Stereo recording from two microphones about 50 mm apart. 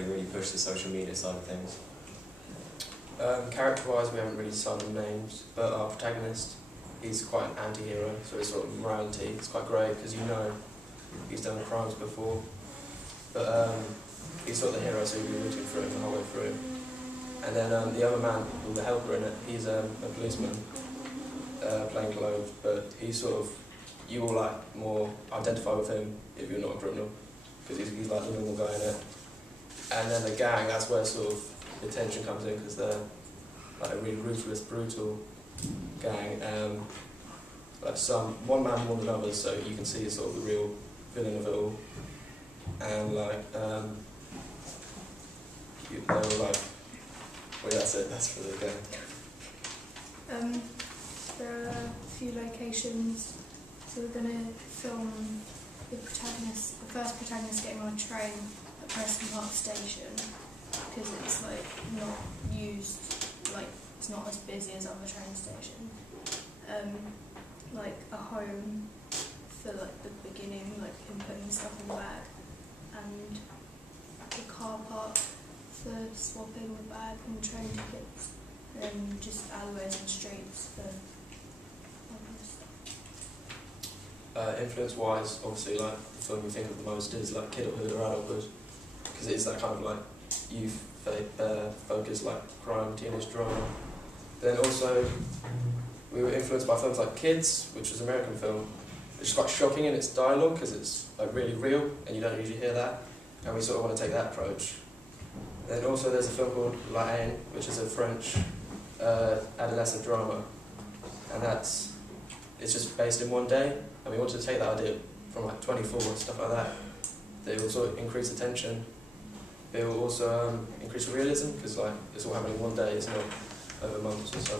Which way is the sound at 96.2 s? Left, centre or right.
Centre.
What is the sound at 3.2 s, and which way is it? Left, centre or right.
A man's voice, centre.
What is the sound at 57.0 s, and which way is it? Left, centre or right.
A woman's voice, centre.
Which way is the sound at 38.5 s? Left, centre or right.
Centre.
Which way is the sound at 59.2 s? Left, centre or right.
Centre.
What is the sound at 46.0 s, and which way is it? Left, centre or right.
A woman's voice, centre.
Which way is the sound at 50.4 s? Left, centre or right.
Centre.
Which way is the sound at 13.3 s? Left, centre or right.
Centre.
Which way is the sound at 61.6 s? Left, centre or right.
Centre.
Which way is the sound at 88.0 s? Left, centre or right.
Centre.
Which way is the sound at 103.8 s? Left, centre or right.
Centre.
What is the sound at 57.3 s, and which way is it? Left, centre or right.
A woman's voice, centre.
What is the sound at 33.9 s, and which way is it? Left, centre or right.
Speech, centre.